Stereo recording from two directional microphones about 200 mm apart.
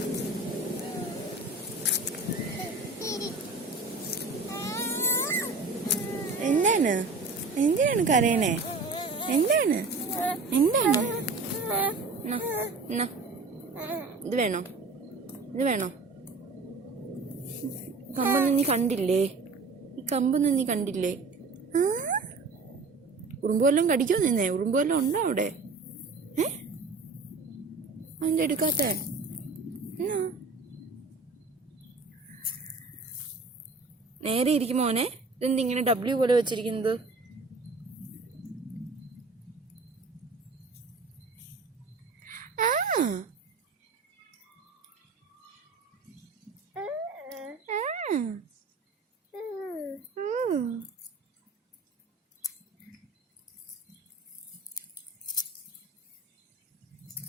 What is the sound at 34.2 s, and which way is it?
A woman's voice, 30° right (ahead or behind).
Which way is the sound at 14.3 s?
40° right (ahead or behind).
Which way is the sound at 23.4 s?
40° right (ahead or behind).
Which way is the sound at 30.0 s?
40° right (ahead or behind).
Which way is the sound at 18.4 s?
30° right (ahead or behind).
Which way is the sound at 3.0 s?
15° left (ahead or behind).